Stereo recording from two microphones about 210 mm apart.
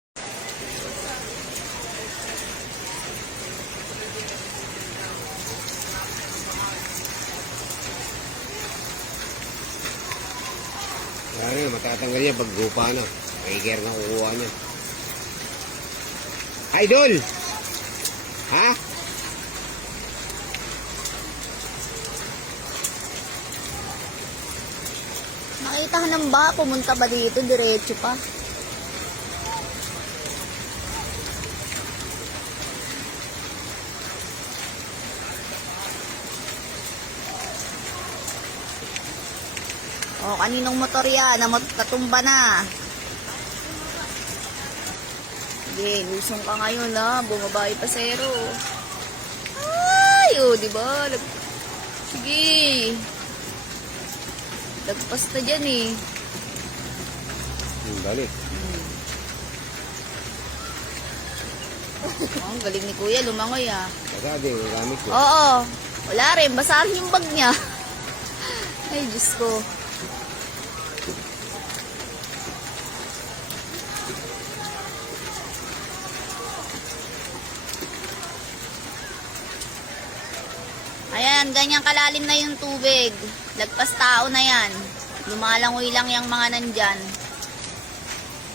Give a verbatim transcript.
Ano, matatanggal niya pag gupa na. Tiger na kukuha niya. Idol! Ha? Nakita ka ng ba? Pumunta ba dito? Diretso pa. O, kaninong motor yan? Natumba na. Sige, lusong ka ngayon ha. Bumaba yung pasero. Ay, o, diba? Sige. Lagpas na dyan eh. Hmm, balik. Hmm. Oh, ang galing ni Kuya, lumangoy ah. Basa din, gamit ko. Oo. Wala rin, basahin yung bag niya. Ay, Diyos ko. Ayan, ganyan kalalim na yung tubig. Lagpas tao na yan. Lumalangoy lang yung mga nandyan.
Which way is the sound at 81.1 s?
5° left (ahead or behind).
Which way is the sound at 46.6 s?
5° left (ahead or behind).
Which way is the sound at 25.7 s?
15° left (ahead or behind).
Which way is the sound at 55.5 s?
5° left (ahead or behind).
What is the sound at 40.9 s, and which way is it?
Speech, 15° right (ahead or behind).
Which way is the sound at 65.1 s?
5° left (ahead or behind).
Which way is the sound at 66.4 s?
5° left (ahead or behind).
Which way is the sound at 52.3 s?
5° left (ahead or behind).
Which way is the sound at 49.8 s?
Centre (ahead or behind).